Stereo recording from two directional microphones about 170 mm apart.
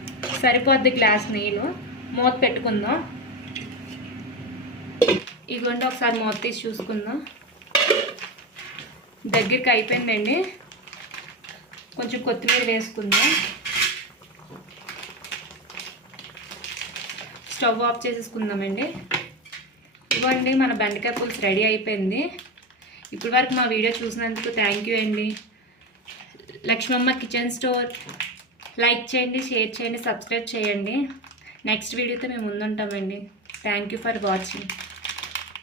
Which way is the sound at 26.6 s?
80° left.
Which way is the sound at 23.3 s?
90° left.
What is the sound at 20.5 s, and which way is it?
A woman's voice, 90° left.